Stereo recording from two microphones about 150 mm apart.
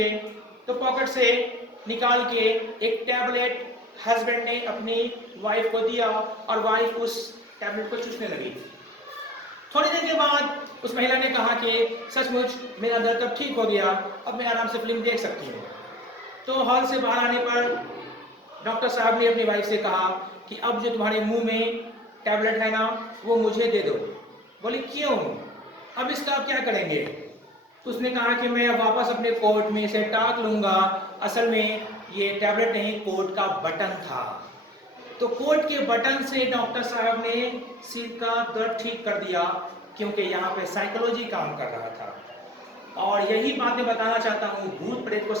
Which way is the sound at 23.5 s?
25° right (ahead or behind).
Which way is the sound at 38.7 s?
25° right (ahead or behind).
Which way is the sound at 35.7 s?
25° right (ahead or behind).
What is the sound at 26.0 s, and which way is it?
Speech, 25° right (ahead or behind).